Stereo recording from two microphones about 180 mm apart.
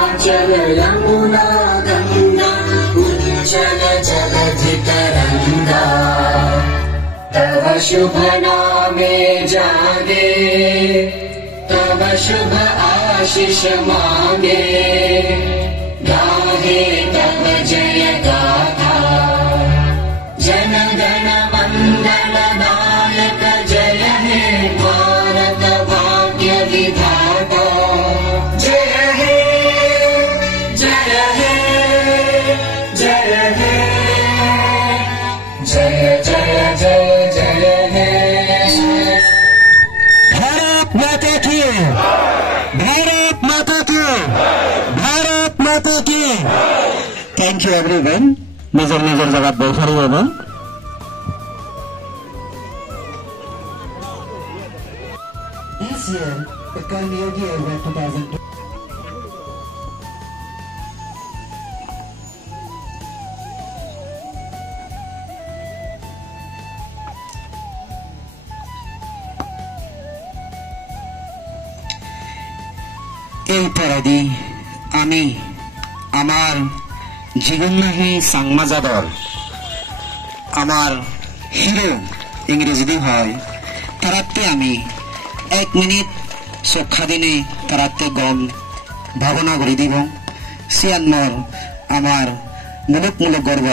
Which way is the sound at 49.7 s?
30° right (ahead or behind).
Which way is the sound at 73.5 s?
65° right (ahead or behind).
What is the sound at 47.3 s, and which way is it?
A man's voice, 45° left (ahead or behind).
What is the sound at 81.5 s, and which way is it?
Speech, 70° right (ahead or behind).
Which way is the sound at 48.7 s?
Centre (ahead or behind).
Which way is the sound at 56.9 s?
60° right (ahead or behind).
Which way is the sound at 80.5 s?
15° right (ahead or behind).